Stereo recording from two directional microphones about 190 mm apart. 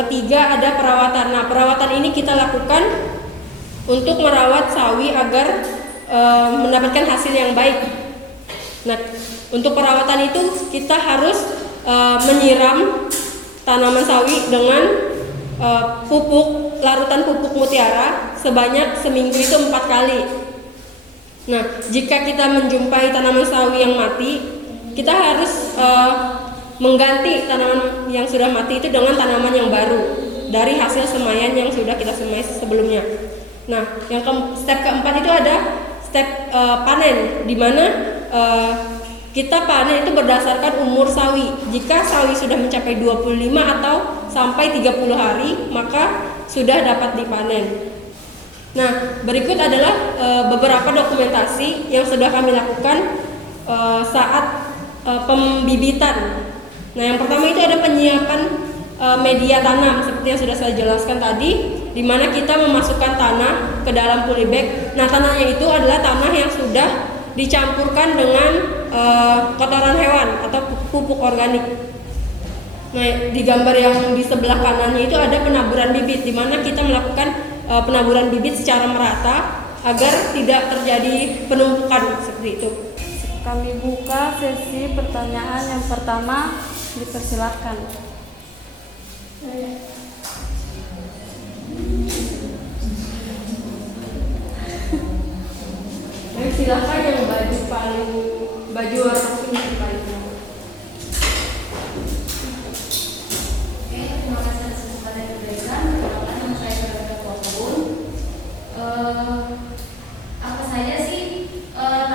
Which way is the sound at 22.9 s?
35° left (ahead or behind).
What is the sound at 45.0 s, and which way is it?
A woman's voice, 35° left (ahead or behind).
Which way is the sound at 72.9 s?
35° left (ahead or behind).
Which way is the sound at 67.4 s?
40° left (ahead or behind).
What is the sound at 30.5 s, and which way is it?
A woman's voice, 35° left (ahead or behind).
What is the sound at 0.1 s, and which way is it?
A woman's voice, 35° left (ahead or behind).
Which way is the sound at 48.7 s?
35° left (ahead or behind).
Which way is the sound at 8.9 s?
35° left (ahead or behind).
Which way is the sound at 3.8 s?
35° left (ahead or behind).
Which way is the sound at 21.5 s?
35° left (ahead or behind).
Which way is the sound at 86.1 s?
5° left (ahead or behind).